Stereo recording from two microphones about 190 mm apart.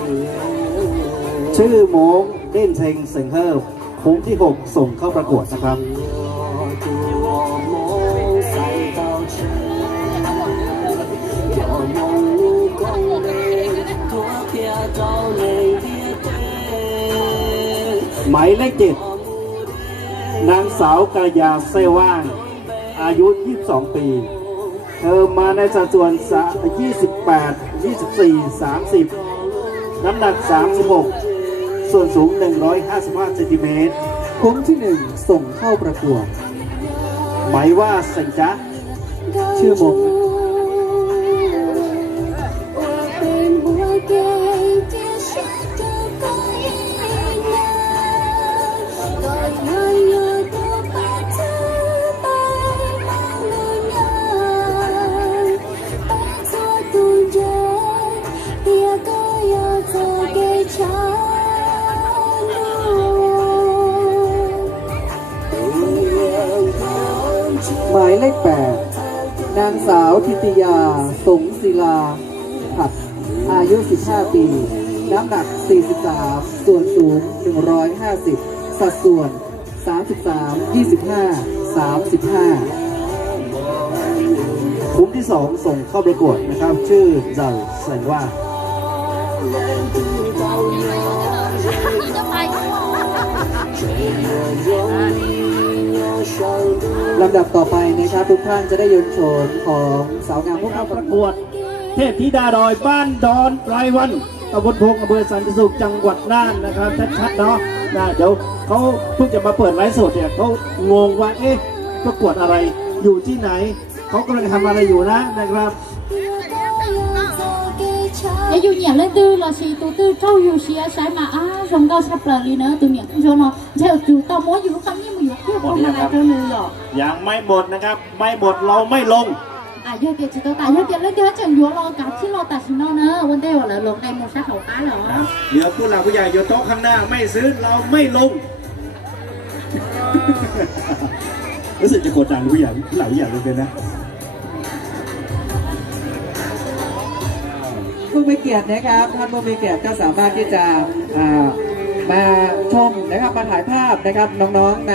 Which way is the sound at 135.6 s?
70° left (ahead or behind).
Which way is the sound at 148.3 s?
45° right (ahead or behind).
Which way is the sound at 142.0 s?
30° left (ahead or behind).